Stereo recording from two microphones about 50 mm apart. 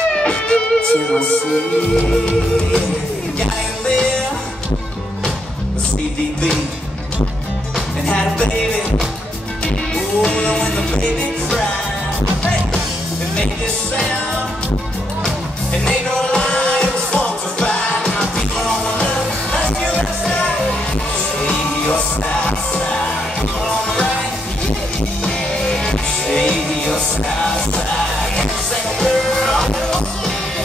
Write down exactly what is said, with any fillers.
till I see got in there with C D B and had a baby. Oh, when the baby cried, hey, it made this sound, and ain't no lie, it was funkified. Now people on the left, let's give it a shot. Say your style, style. People on the right, say your style, style. Can't you sing a girl?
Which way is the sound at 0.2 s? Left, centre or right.
Left.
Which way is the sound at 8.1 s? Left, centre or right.
Centre.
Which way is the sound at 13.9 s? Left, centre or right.
Centre.